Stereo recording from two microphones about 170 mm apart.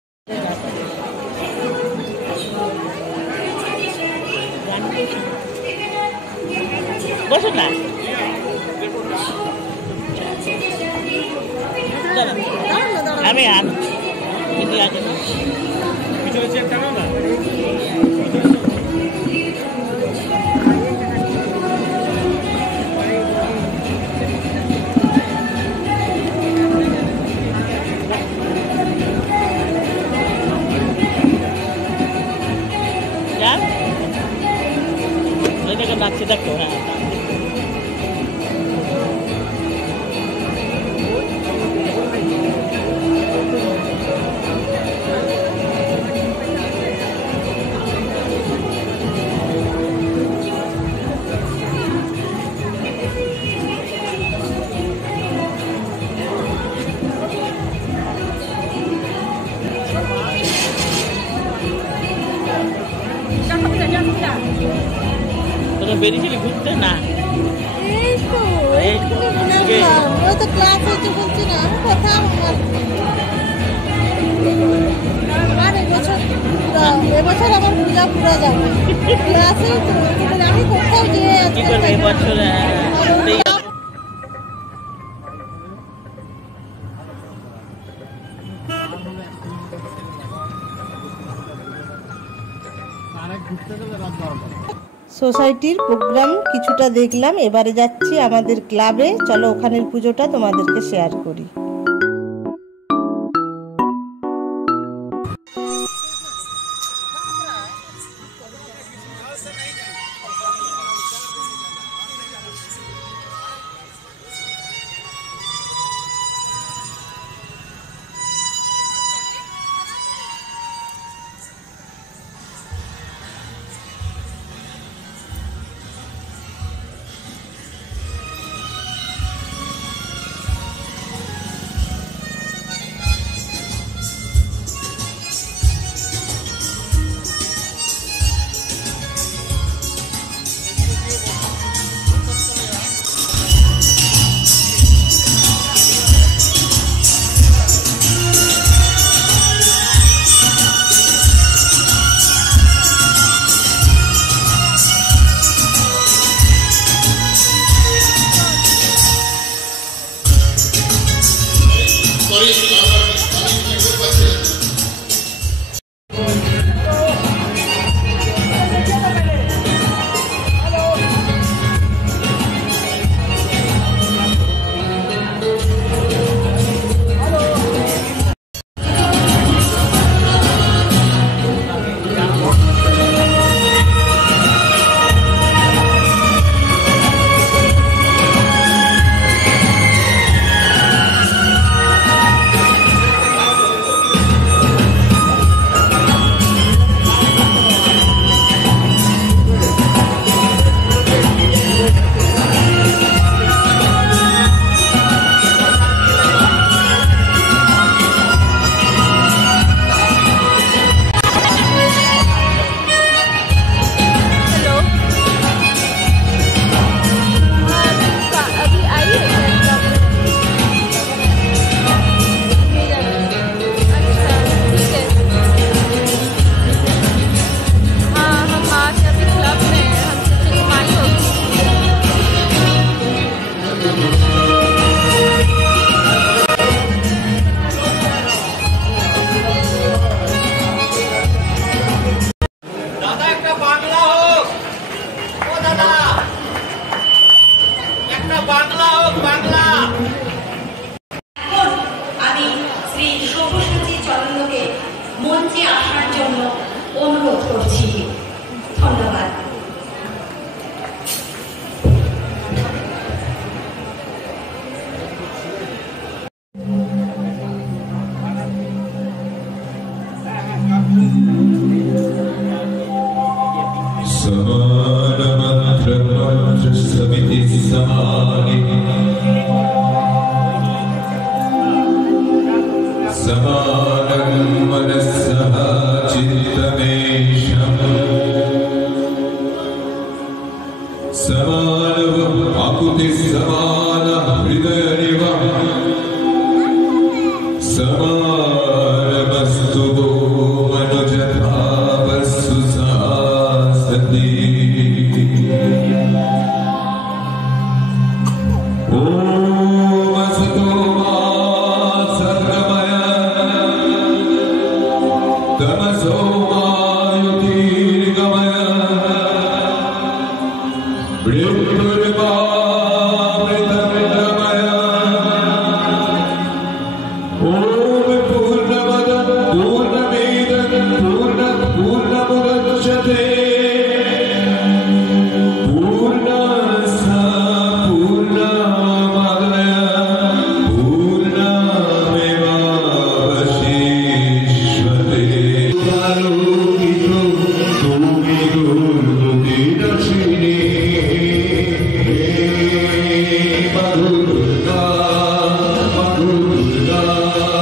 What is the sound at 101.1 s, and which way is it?
Music, centre (ahead or behind).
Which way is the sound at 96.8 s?
40° right (ahead or behind).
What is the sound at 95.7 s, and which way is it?
Speech, centre (ahead or behind).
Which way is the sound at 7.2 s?
50° left (ahead or behind).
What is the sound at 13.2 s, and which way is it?
Speech, 60° left (ahead or behind).